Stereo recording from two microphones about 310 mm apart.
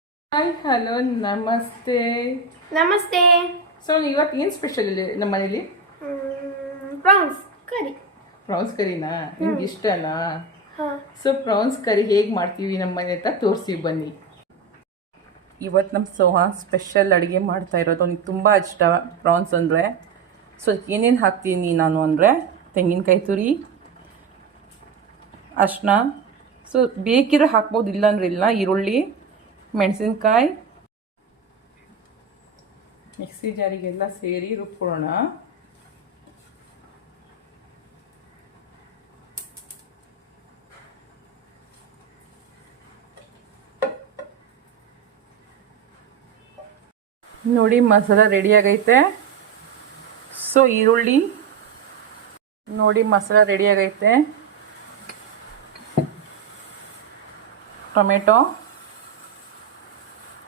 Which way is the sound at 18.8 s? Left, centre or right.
Right.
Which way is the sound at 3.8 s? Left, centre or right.
Centre.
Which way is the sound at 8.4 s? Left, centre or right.
Centre.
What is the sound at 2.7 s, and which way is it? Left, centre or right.
A woman's voice, centre.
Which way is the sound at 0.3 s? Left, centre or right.
Centre.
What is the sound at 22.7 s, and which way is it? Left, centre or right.
A woman's voice, right.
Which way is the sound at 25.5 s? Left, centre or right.
Centre.